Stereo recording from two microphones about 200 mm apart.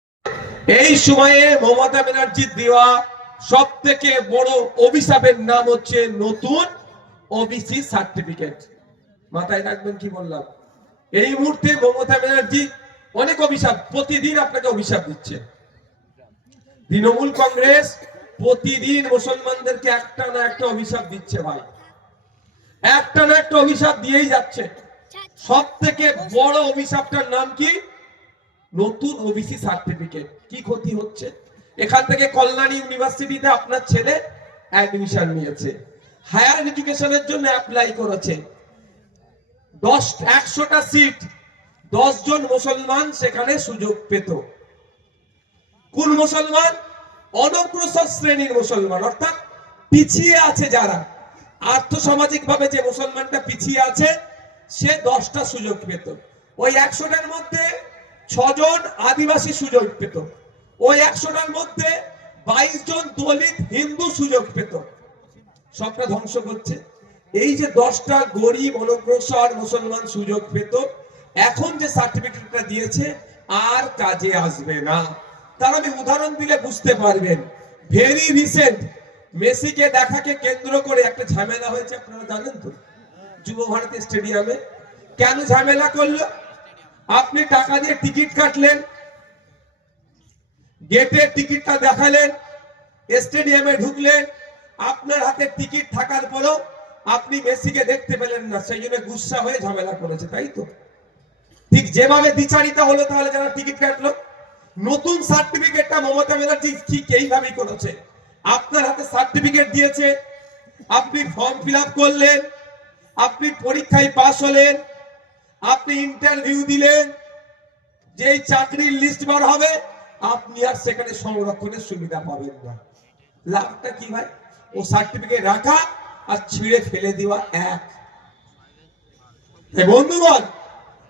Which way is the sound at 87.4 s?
25° right (ahead or behind).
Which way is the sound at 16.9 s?
25° right (ahead or behind).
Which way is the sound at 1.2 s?
25° right (ahead or behind).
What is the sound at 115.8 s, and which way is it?
A man's voice, 25° right (ahead or behind).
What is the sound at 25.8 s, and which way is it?
A man's voice, 25° right (ahead or behind).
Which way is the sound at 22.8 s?
25° right (ahead or behind).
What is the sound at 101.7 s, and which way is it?
A man's voice, 25° right (ahead or behind).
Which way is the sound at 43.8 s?
25° right (ahead or behind).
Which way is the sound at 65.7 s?
30° right (ahead or behind).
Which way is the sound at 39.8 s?
25° right (ahead or behind).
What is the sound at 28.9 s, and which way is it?
A man's voice, 25° right (ahead or behind).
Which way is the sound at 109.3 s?
25° right (ahead or behind).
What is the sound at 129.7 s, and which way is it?
A man's voice, 25° right (ahead or behind).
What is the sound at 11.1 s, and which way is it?
A man's voice, 25° right (ahead or behind).